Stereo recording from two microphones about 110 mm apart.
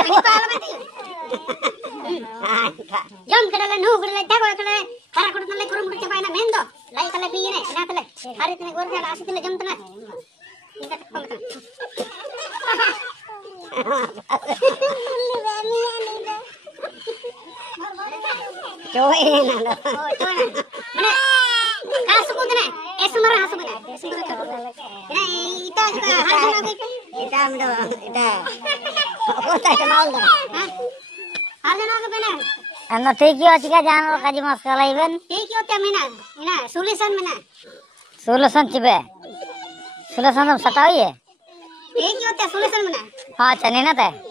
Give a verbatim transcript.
Jom kadala nu kadala dago kadala para kudu nalai kurung kudu capai na mendo lai kala piye ne na tale hari tene gor kala asi tele jom tena ika pang tena coy na na oh coy na mana kasu kudu ne esumara hasu kudu esumara coy na ita ita hari na ke ita amdo ita kota ke maul na ha hari na ke bena Ano tikyo chika janor kaji mas kalaiben? Tikyo te mina, mina solution mina. Solution chibe. Solution tum satawi hai. Tikyo te solution mina. हाँ चने ना ते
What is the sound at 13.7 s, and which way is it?
A woman's voice, 90° right.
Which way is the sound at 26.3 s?
85° right.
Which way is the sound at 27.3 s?
65° right (ahead or behind).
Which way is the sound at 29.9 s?
30° left (ahead or behind).